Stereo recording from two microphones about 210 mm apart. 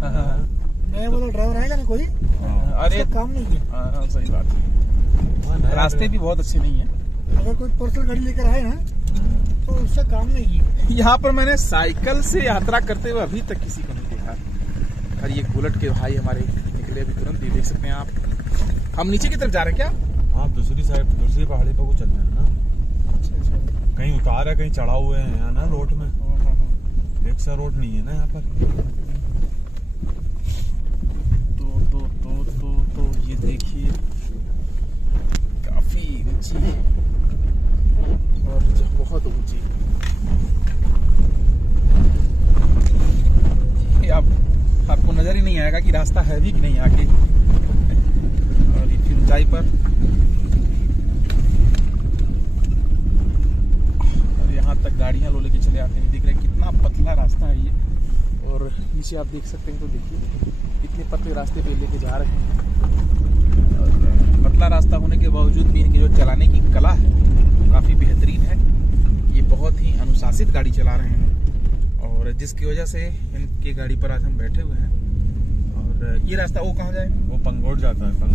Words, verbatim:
नया वाला ड्राइवर आएगा ना कोई, अरे काम नहीं है। सही बात है, रास्ते भी बहुत अच्छे नहीं है। अगर कोई पर्सनल गाड़ी लेकर आए ना तो उसका काम नहीं है। यहाँ पर मैंने साइकिल से यात्रा करते हुए अभी तक किसी को नहीं देखा। और ये बुलेट के भाई हमारे निकले अभी तुरंत, देख सकते हैं आप। हम नीचे की तरफ जा रहे हैं क्या? आप दूसरी साइड दूसरी पहाड़ी पर को चल रहे हैं ना। अच्छा अच्छा, कहीं उतार है कहीं चढ़ा हुए हैं यहाँ ना रोड में। एक सा रोड नहीं है ना यहाँ पर। तो तो तो तो तो ये देखिए काफी ऊंची और बहुत ऊंची। आप आपको नजर ही नहीं आएगा कि रास्ता है भी कि नहीं आगे। और इतनी ऊंचाई पर और यहाँ तक गाड़ियां लो लेके चले आते हैं। देख रहे हैं कितना पतला रास्ता है ये। और नीचे आप देख सकते हैं, तो देखिए इतने पतले रास्ते पे लेके जा रहे हैं। और पतला रास्ता होने के बावजूद भी इनकी जो चलाने की कला है काफ़ी बेहतरीन है। ये बहुत ही अनुशासित गाड़ी चला रहे हैं और जिसकी वजह से इनकी गाड़ी पर आज हम बैठे हुए हैं। और ये रास्ता वो कहाँ जाए? वो पंगोट जाता है।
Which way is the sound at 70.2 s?
Centre (ahead or behind).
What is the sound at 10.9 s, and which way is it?
Speech, 15° left (ahead or behind).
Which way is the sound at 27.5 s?
35° right (ahead or behind).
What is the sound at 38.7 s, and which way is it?
Speech, 15° left (ahead or behind).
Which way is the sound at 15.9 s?
15° left (ahead or behind).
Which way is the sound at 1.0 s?
15° right (ahead or behind).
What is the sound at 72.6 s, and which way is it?
Speech, centre (ahead or behind).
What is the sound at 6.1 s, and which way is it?
Speech, 15° left (ahead or behind).